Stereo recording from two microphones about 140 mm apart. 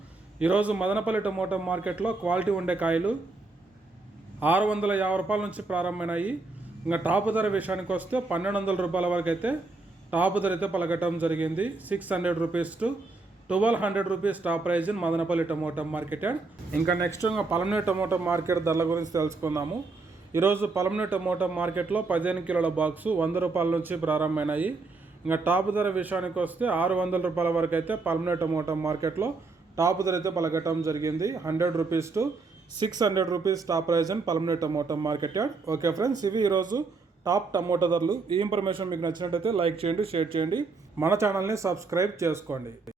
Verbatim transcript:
ఈరోజు మదనపల్లి టమోటా మార్కెట్లో క్వాలిటీ ఉండే కాయలు ఆరు వందల యాభై రూపాయల నుంచి ప్రారంభమైనాయి. ఇంకా టాప్ ధర విషయానికి వస్తే పన్నెండు వందల రూపాయల వరకు అయితే టాప్ ధర అయితే పలకటం జరిగింది. Six hundred rupees to twelve hundred rupees top praise in Madanapalle tomato market. ఇంకా నెక్స్ట్ ఇంకా పలమనేరు టమోటా మార్కెట్ ధరల గురించి తెలుసుకుందాము. ఈరోజు పలమనేరు టమోటా మార్కెట్లో పదిహేను కిలోల బాక్సు వంద రూపాయల నుంచి ప్రారంభమైనాయి. ఇంకా టాప్ ధర విషయానికి వస్తే ఆరు వందల రూపాయల వరకు అయితే పలమనేరు టమోటా మార్కెట్లో టాప్ ధర అయితే పలకటం జరిగింది. Hundred rupees to six hundred rupees top praise and Palamaner tomato market yard. Okay friends, ఇవి ఈరోజు టాప్ టమోటా ధరలు. ఈ ఇన్ఫర్మేషన్ మీకు నచ్చినట్టయితే లైక్ చేయండి, షేర్ చేయండి, మన ఛానల్ని సబ్స్క్రైబ్ చేసుకోండి.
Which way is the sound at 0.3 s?
10° right (ahead or behind).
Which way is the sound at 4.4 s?
10° right (ahead or behind).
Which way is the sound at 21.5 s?
15° right (ahead or behind).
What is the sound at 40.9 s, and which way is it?
Speech, 20° right (ahead or behind).